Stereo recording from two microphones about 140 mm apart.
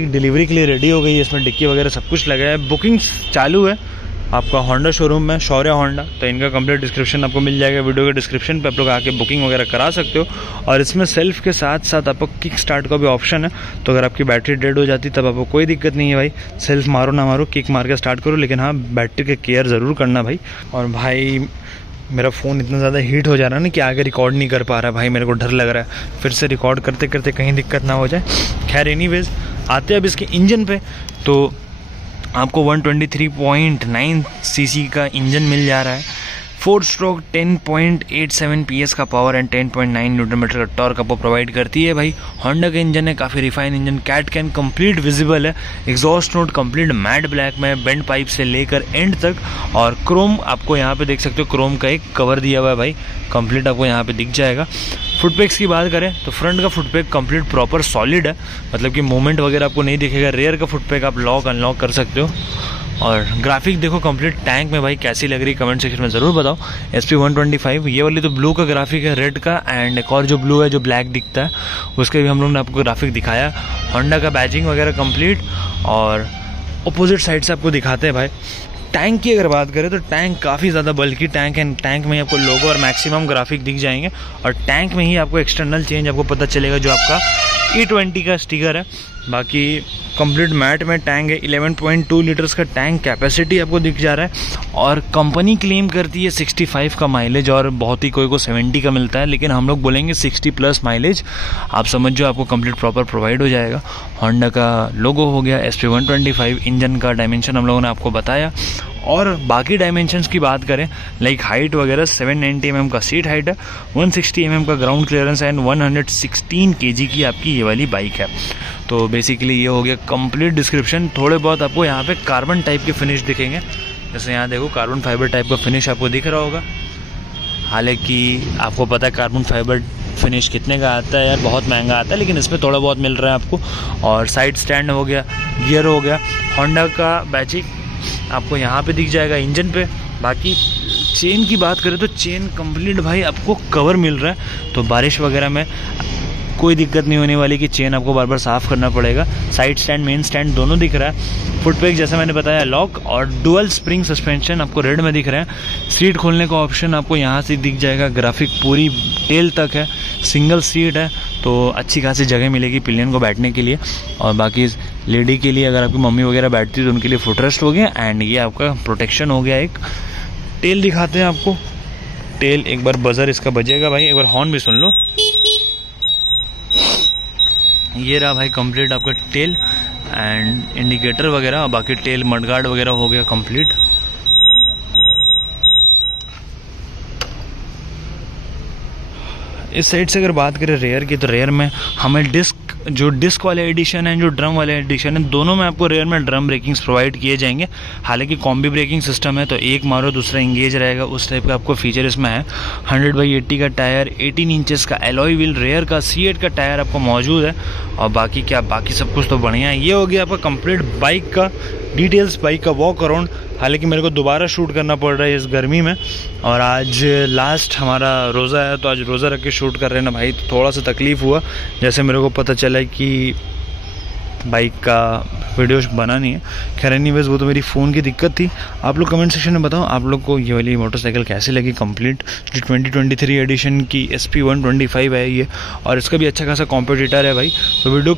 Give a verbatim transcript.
Delivery के लिए ready हो गई है, इसमें डिक्की वगैरह सब कुछ लगा है। बुकिंग्स चालू है आपका होंडा शोरूम में, शौर्य होंडा। तो इनका कंप्लीट डिस्क्रिप्शन आपको मिल जाएगा वीडियो के डिस्क्रिप्शन पे, आप लोग आके बुकिंग वगैरह करा सकते हो। और इसमें सेल्फ के साथ साथ आपको किक स्टार्ट का भी ऑप्शन है, तो अगर आपकी बैटरी डेड हो जाती तब आपको कोई दिक्कत नहीं है भाई, सेल्फ मारो ना मारो किक मार के स्टार्ट करो, लेकिन हाँ बैटरी का केयर ज़रूर करना भाई। और भाई मेरा फ़ोन इतना ज़्यादा हीट हो जा रहा है ना कि आगे रिकॉर्ड नहीं कर पा रहा भाई, मेरे को डर लग रहा है फिर से रिकॉर्ड करते करते कहीं दिक्कत ना हो जाए। खैर एनीवेज आते हैं अब इसके इंजन पे। तो आपको one twenty three point nine CC का इंजन मिल जा रहा है, four stroke ten point eight seven PS का power and ten point nine Newton metre का टॉर्क आपको प्रोवाइड करती है भाई। होंडा का इंजन है, काफ़ी refine engine, cat can complete visible है, exhaust note complete matte black में, बेंड पाइप से लेकर एंड तक। और क्रोम आपको यहाँ पे देख सकते हो, क्रोम का एक कवर दिया हुआ है भाई, कंप्लीट आपको यहाँ पे दिख जाएगा। फुटपैक्स की बात करें तो फ्रंट का फुटपैक कंप्लीट प्रॉपर सॉलिड है, मतलब कि मूवमेंट वगैरह आपको नहीं दिखेगा। रेयर का फुटपैक आप लॉक अनलॉक कर सकते हो। और ग्राफिक देखो कंप्लीट टैंक में भाई कैसी लग रही है कमेंट सेक्शन में ज़रूर बताओ। S P one twenty five ये वाली तो ब्लू का ग्राफिक है, रेड का एंड एक और जो ब्लू है जो ब्लैक दिखता है उसके भी हम लोग ने आपको ग्राफिक दिखाया। होंडा का बैजिंग वगैरह कंप्लीट। और अपोजिट साइड से आपको दिखाते हैं भाई टैंक की अगर बात करें तो टैंक काफ़ी ज़्यादा बल्कि टैंक है, टैंक में ही आपको लोगो और मैक्सिमम ग्राफिक दिख जाएंगे। और टैंक में ही आपको एक्सटर्नल चेंज आपको पता चलेगा जो आपका ई ट्वेंटी का स्टिकर है। बाकी कंप्लीट मैट में टैंक है, इलेवन पॉइंट टू लीटर्स का टैंक कैपेसिटी आपको दिख जा रहा है। और कंपनी क्लेम करती है सिक्सटी फाइव का माइलेज और बहुत ही कोई को सेवेंटी का मिलता है, लेकिन हम लोग बोलेंगे सिक्सटी प्लस माइलेज। आप समझ जो आपको कंप्लीट प्रॉपर प्रोवाइड हो जाएगा। होंडा का लोगो हो गया, S P one twenty five, engine का डायमेंशन हम लोगों ने आपको बताया। और बाकी डायमेंशंस की बात करें लाइक हाइट वगैरह सेवन नाइंटी एम एम का सीट हाइट है, वन सिक्सटी एम एम का ग्राउंड क्लियरेंस है एंड वन सिक्सटीन केजी की आपकी ये वाली बाइक है। तो बेसिकली ये हो गया कंप्लीट डिस्क्रिप्शन। थोड़े बहुत आपको यहाँ पे कार्बन टाइप के फिनिश दिखेंगे, जैसे यहाँ देखो कार्बन फाइबर टाइप का फिनिश आपको दिख रहा होगा। हालांकि आपको पता है कार्बन फाइबर फिनिश कितने का आता है यार, बहुत महंगा आता है, लेकिन इसमें थोड़ा बहुत मिल रहा है आपको। और साइड स्टैंड हो गया, गियर हो गया, होंडा का बैजिंग आपको यहाँ पे दिख जाएगा इंजन पे। बाकी चेन की बात करें तो चेन कंप्लीट भाई आपको कवर मिल रहा है, तो बारिश वगैरह में कोई दिक्कत नहीं होने वाली कि चेन आपको बार बार साफ़ करना पड़ेगा। साइड स्टैंड मेन स्टैंड दोनों दिख रहा है। फुटपैक जैसे मैंने बताया लॉक और डुअल स्प्रिंग सस्पेंशन आपको रेड में दिख रहा है। सीट खोलने का ऑप्शन आपको यहाँ से दिख जाएगा, ग्राफिक पूरी टेल तक है, सिंगल सीट है तो अच्छी खासी जगह मिलेगी पिलियन को बैठने के लिए। और बाकी लेडी के लिए अगर आपकी मम्मी वगैरह बैठती है तो उनके लिए फुटरेस्ट हो गया एंड ये आपका प्रोटेक्शन हो गया। एक टेल दिखाते हैं आपको, टेल एक बार बजर इसका बजेगा भाई, एक बार हॉर्न भी सुन लो। ये रहा भाई कंप्लीट आपका टेल एंड इंडिकेटर वगैरह। बाकी टेल मडगार्ड वगैरह हो गया कंप्लीट। इस साइड से अगर बात करें रेयर की तो रेयर में हमें डिस्क जो डिस्क वाले एडिशन है जो ड्रम वाले एडिशन है दोनों में आपको रेयर में ड्रम ब्रेकिंग्स प्रोवाइड किए जाएंगे। हालांकि कॉम्बी ब्रेकिंग सिस्टम है तो एक मारो दूसरा इंगेज रहेगा, उस टाइप का आपको फीचर इसमें है। हंड्रेड बाई एट्टी का टायर, एटीन इंचेस का एलॉय व्हील, रेयर का सी एट का टायर आपको मौजूद है। और बाकी क्या बाकी सब कुछ तो बढ़िया है। ये हो गया आपका कंप्लीट बाइक का डिटेल्स, बाइक का वॉक अराउंड। हालांकि मेरे को दोबारा शूट करना पड़ रहा है इस गर्मी में, और आज लास्ट हमारा रोज़ा है तो आज रोज़ा रख के शूट कर रहे हैं ना भाई, तो थोड़ा सा तकलीफ़ हुआ। जैसे मेरे को पता चला कि बाइक का वीडियो बना नहीं है। खैर एनीवेज वो तो मेरी फ़ोन की दिक्कत थी। आप लोग कमेंट सेक्शन में बताओ आप लोग को ये वाली मोटरसाइकिल कैसी लगी। कंप्लीट जो ट्वेंटी ट्वेंटी थ्री एडिशन की S P one twenty five है ये, और इसका भी अच्छा खासा कॉम्पिटिटर है भाई। तो वीडियो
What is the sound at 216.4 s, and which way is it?
Speech, 15° left (ahead or behind).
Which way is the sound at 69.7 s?
15° left (ahead or behind).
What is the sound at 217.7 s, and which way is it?
Speech, centre (ahead or behind).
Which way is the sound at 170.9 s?
20° left (ahead or behind).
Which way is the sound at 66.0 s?
25° left (ahead or behind).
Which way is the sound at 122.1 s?
20° left (ahead or behind).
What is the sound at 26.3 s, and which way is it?
Speech, 5° left (ahead or behind).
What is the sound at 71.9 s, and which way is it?
Speech, 15° left (ahead or behind).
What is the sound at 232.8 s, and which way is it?
Speech, centre (ahead or behind).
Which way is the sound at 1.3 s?
30° left (ahead or behind).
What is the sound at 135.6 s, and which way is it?
Speech, 20° left (ahead or behind).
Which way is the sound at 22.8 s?
10° left (ahead or behind).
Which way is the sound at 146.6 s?
15° left (ahead or behind).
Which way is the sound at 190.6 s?
10° left (ahead or behind).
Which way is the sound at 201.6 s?
10° left (ahead or behind).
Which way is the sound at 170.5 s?
5° left (ahead or behind).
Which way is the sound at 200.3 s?
20° left (ahead or behind).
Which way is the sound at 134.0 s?
15° left (ahead or behind).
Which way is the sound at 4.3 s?
30° left (ahead or behind).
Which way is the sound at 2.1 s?
5° left (ahead or behind).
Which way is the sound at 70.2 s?
30° left (ahead or behind).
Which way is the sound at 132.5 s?
50° left (ahead or behind).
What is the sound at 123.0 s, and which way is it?
Speech, 10° left (ahead or behind).